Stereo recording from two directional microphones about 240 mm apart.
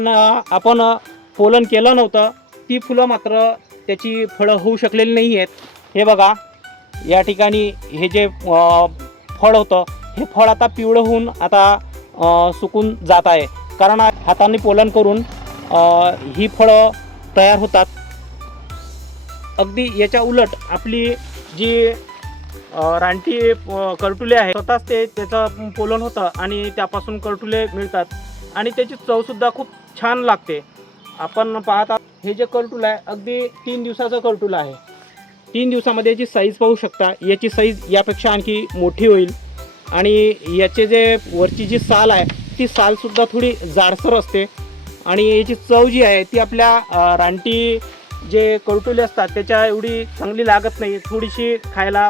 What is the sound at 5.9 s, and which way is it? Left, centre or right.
Speech, left.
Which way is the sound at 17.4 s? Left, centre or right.
Left.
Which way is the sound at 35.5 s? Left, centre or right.
Left.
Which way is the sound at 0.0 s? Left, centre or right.
Left.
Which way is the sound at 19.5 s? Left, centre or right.
Left.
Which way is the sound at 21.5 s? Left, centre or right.
Centre.